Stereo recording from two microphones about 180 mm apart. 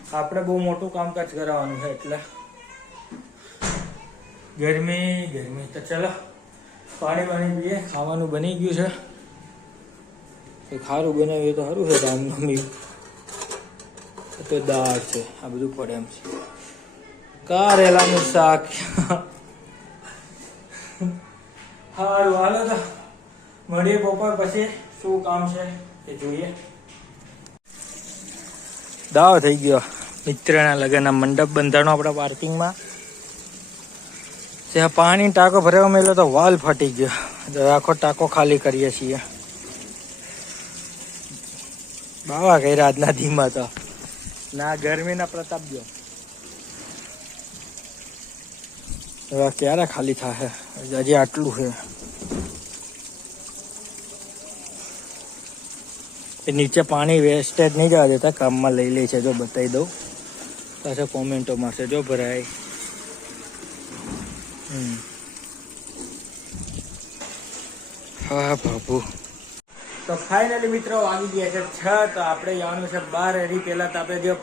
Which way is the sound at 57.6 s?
15° left (ahead or behind).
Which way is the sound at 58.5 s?
5° left (ahead or behind).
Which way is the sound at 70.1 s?
10° right (ahead or behind).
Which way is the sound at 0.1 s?
15° right (ahead or behind).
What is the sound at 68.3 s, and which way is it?
Speech, centre (ahead or behind).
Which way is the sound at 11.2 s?
15° right (ahead or behind).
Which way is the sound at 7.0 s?
15° right (ahead or behind).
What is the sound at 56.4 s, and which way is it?
Speech, 5° left (ahead or behind).